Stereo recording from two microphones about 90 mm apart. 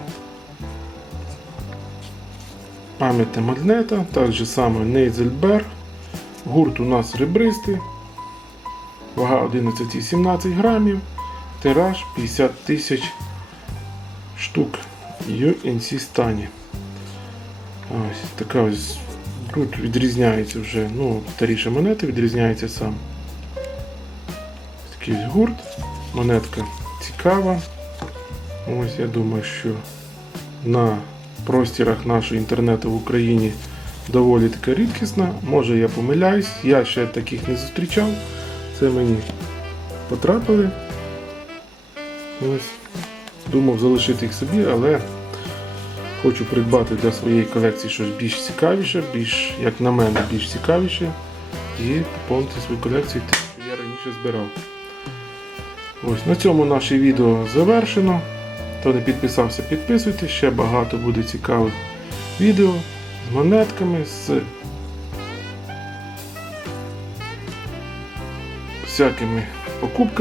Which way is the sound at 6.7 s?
15° right (ahead or behind).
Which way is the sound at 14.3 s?
5° right (ahead or behind).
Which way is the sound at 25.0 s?
5° right (ahead or behind).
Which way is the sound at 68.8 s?
Centre (ahead or behind).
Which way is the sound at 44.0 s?
10° right (ahead or behind).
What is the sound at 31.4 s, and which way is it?
Speech, 5° right (ahead or behind).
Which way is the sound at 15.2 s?
Centre (ahead or behind).